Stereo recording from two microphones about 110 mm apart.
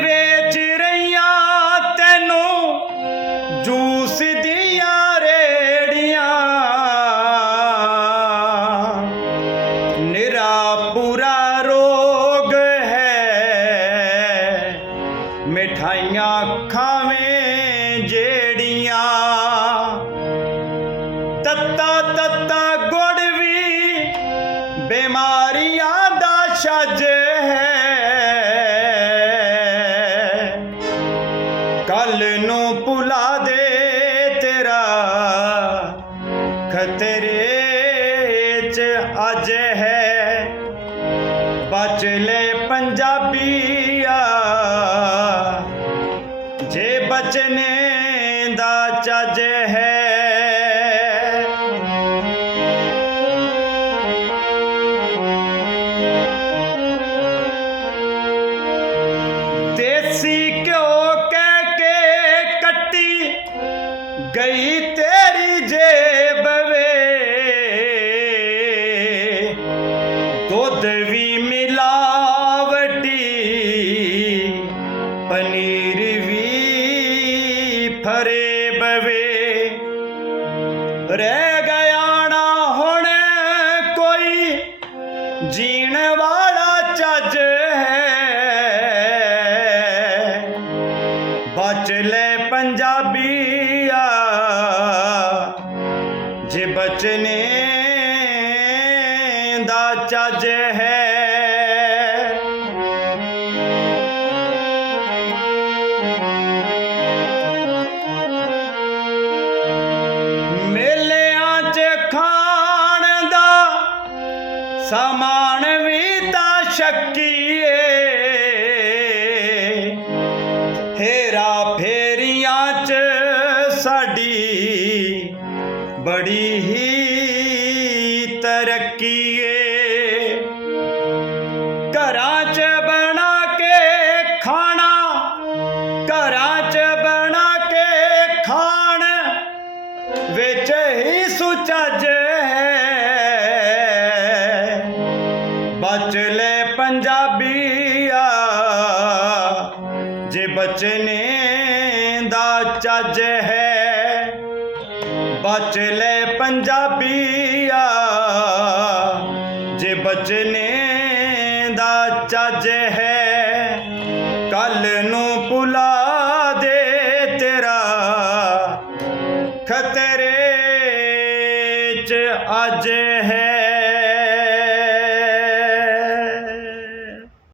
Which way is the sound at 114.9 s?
25° left (ahead or behind).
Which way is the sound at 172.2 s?
15° left (ahead or behind).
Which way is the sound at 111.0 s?
25° left (ahead or behind).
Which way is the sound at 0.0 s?
25° left (ahead or behind).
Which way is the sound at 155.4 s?
25° left (ahead or behind).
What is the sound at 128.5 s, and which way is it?
Mantra, 20° left (ahead or behind).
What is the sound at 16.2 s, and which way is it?
Music, 30° left (ahead or behind).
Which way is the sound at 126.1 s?
25° left (ahead or behind).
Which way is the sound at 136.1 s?
25° left (ahead or behind).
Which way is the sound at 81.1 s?
25° left (ahead or behind).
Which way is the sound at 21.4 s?
30° left (ahead or behind).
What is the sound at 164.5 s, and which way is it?
Music, 25° left (ahead or behind).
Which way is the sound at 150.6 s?
30° left (ahead or behind).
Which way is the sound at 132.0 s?
25° left (ahead or behind).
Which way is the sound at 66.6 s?
25° left (ahead or behind).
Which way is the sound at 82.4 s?
30° left (ahead or behind).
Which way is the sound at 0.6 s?
25° left (ahead or behind).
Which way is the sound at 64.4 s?
25° left (ahead or behind).